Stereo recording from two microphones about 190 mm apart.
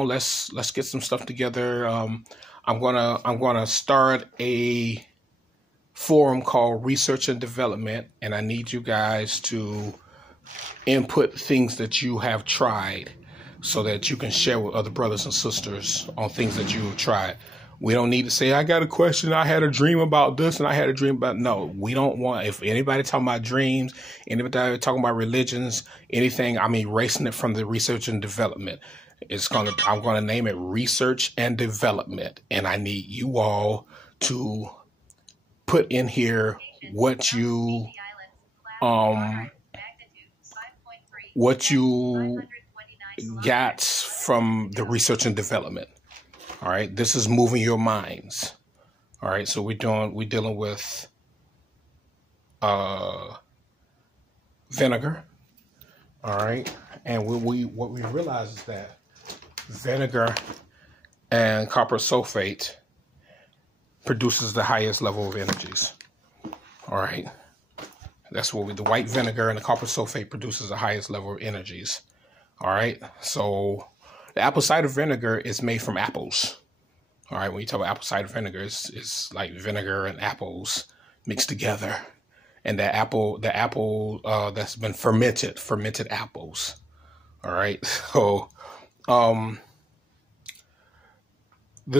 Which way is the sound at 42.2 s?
60° right (ahead or behind).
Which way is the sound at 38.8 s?
Centre (ahead or behind).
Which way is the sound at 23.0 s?
Centre (ahead or behind).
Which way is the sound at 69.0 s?
Centre (ahead or behind).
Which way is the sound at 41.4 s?
Centre (ahead or behind).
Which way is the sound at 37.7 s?
15° right (ahead or behind).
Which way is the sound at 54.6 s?
Centre (ahead or behind).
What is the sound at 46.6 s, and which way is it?
Speech, centre (ahead or behind).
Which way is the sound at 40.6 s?
65° right (ahead or behind).